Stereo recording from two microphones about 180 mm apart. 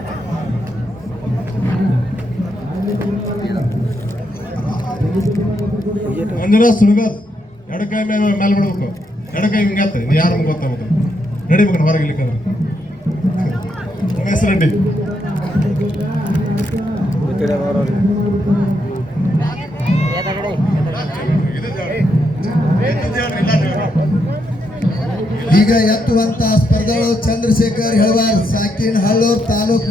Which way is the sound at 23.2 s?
55° left (ahead or behind).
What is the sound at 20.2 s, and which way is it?
Run, 25° right (ahead or behind).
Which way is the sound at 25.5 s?
55° left (ahead or behind).